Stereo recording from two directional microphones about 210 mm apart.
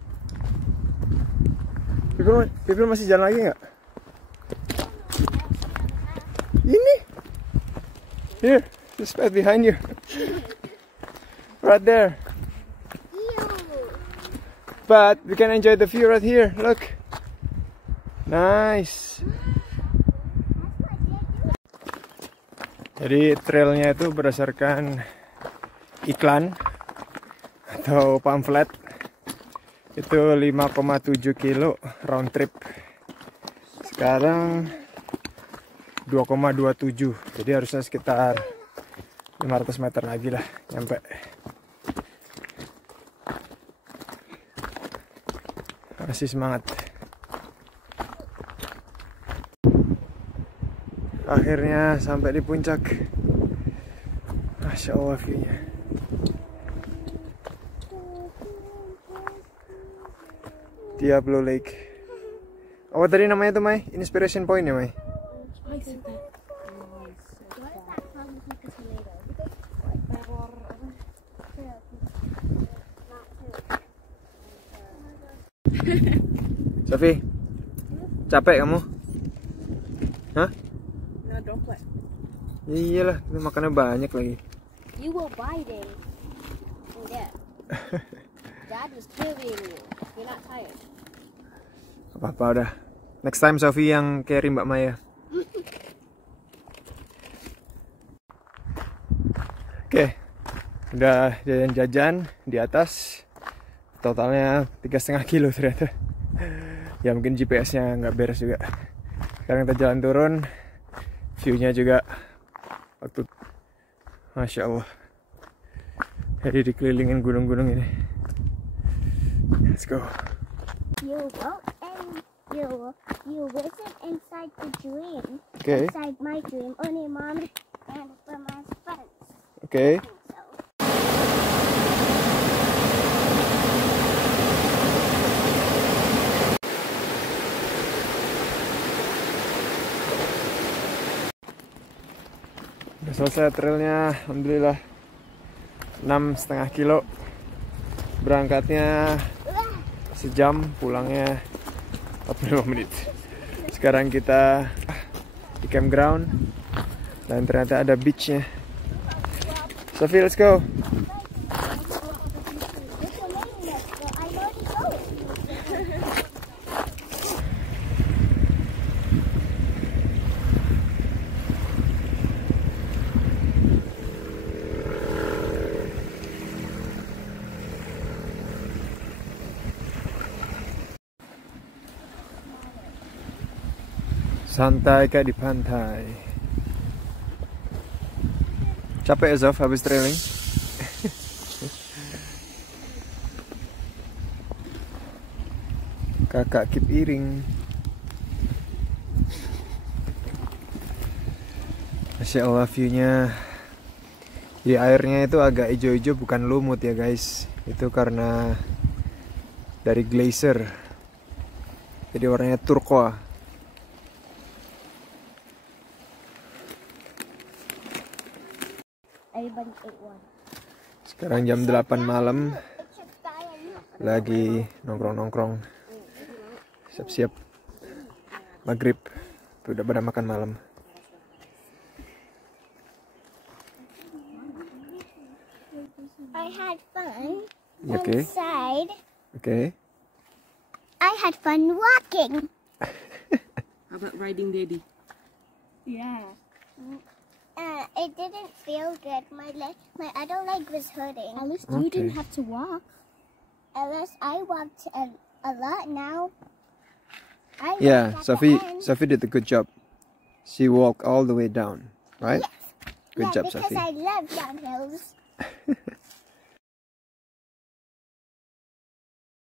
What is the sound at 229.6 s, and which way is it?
Speech, 5° right (ahead or behind).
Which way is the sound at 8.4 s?
Centre (ahead or behind).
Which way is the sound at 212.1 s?
Centre (ahead or behind).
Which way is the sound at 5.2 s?
5° left (ahead or behind).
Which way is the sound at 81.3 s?
50° left (ahead or behind).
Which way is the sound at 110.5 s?
Centre (ahead or behind).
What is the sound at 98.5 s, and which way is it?
Walk, 10° left (ahead or behind).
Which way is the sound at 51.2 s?
Centre (ahead or behind).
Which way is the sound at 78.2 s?
5° left (ahead or behind).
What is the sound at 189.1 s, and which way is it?
Speech, 5° right (ahead or behind).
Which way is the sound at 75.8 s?
45° left (ahead or behind).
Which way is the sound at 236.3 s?
30° right (ahead or behind).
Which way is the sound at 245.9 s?
35° left (ahead or behind).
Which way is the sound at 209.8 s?
Centre (ahead or behind).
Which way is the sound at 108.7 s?
10° left (ahead or behind).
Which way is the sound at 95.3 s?
50° left (ahead or behind).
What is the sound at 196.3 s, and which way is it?
Speech, 5° left (ahead or behind).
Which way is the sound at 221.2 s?
Centre (ahead or behind).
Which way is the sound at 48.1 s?
5° left (ahead or behind).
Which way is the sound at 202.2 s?
Centre (ahead or behind).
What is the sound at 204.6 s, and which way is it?
Speech, centre (ahead or behind).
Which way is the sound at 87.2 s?
Centre (ahead or behind).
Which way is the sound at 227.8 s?
Centre (ahead or behind).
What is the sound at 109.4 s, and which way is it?
Speech, 5° right (ahead or behind).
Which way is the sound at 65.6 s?
55° left (ahead or behind).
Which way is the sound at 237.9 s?
5° right (ahead or behind).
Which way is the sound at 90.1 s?
25° right (ahead or behind).